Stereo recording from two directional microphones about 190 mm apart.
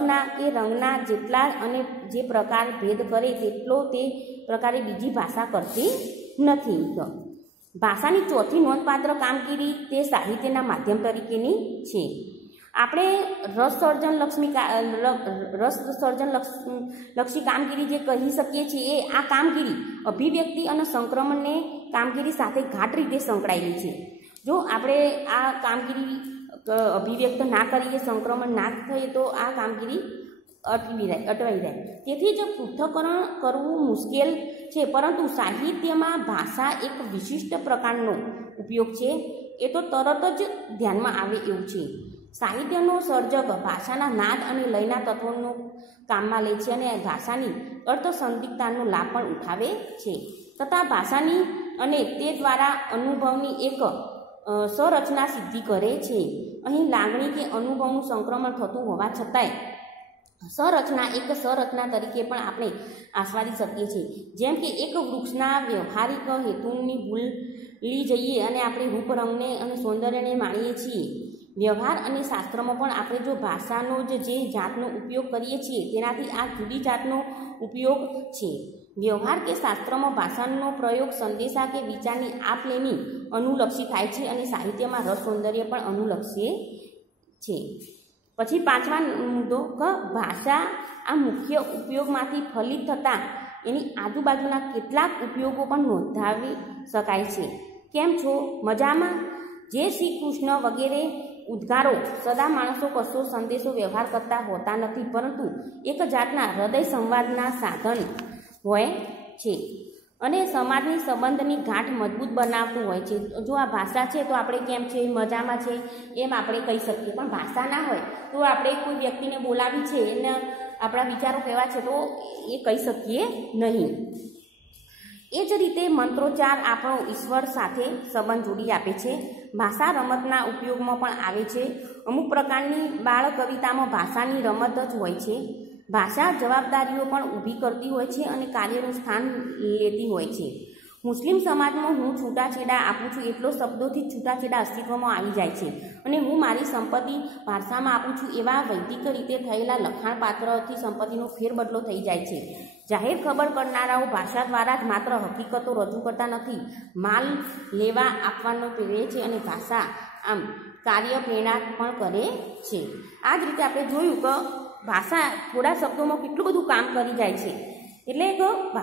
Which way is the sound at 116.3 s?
15° right (ahead or behind).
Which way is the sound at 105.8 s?
15° right (ahead or behind).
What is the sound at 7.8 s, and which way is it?
A woman's voice, 10° right (ahead or behind).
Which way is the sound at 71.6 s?
20° right (ahead or behind).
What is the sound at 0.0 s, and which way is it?
A woman's voice, 15° right (ahead or behind).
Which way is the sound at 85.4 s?
15° right (ahead or behind).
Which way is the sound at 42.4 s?
20° right (ahead or behind).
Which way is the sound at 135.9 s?
15° right (ahead or behind).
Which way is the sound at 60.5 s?
15° right (ahead or behind).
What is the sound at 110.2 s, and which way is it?
A woman's voice, centre (ahead or behind).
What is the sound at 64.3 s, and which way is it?
A woman's voice, 20° right (ahead or behind).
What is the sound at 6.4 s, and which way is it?
A woman's voice, 15° right (ahead or behind).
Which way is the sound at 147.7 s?
20° right (ahead or behind).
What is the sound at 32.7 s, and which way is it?
A woman's voice, 15° right (ahead or behind).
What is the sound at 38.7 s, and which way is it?
A woman's voice, 20° right (ahead or behind).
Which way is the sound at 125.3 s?
15° right (ahead or behind).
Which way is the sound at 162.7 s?
20° right (ahead or behind).